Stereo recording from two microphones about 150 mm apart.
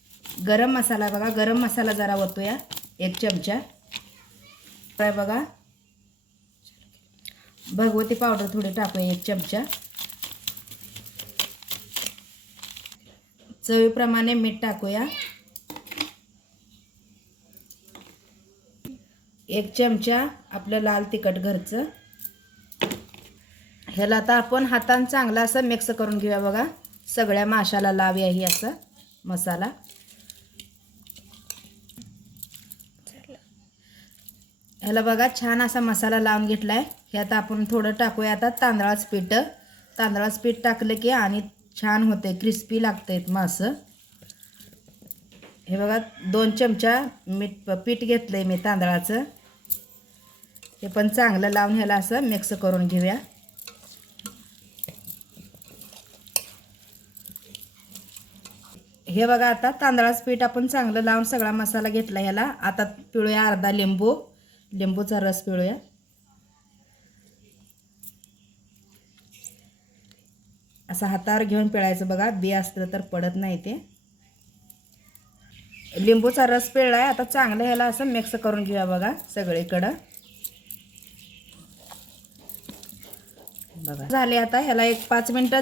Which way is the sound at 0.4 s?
25° left (ahead or behind).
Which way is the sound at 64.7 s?
45° left (ahead or behind).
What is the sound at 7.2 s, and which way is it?
Chewing, 10° left (ahead or behind).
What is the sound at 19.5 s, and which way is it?
A woman's voice, 50° left (ahead or behind).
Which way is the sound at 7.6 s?
25° left (ahead or behind).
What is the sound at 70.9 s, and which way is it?
Speech, 45° left (ahead or behind).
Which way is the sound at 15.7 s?
60° left (ahead or behind).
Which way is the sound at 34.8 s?
25° left (ahead or behind).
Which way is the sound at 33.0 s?
Centre (ahead or behind).